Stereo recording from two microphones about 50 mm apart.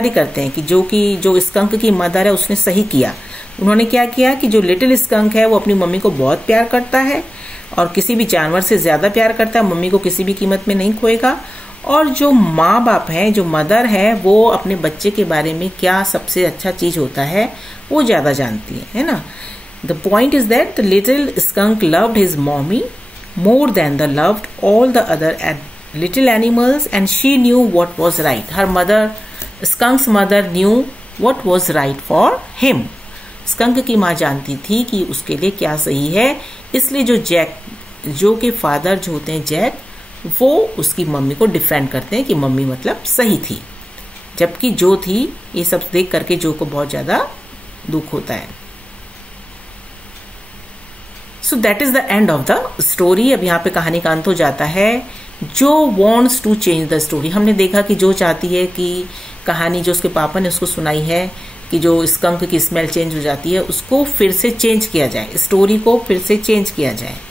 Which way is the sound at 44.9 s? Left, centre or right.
Centre.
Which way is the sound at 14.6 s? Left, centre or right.
Centre.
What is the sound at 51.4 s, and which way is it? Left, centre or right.
Speech, centre.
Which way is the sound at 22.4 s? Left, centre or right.
Centre.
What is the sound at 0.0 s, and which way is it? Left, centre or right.
A woman's voice, centre.